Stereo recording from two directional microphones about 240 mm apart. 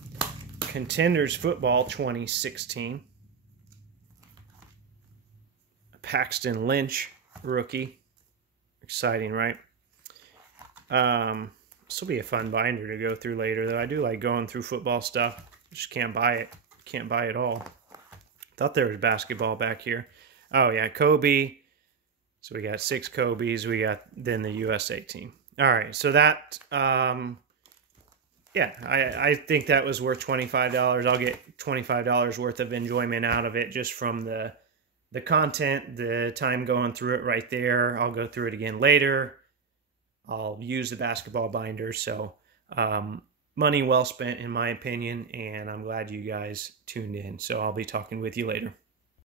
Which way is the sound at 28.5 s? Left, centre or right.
Right.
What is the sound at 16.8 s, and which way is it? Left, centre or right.
Speech, right.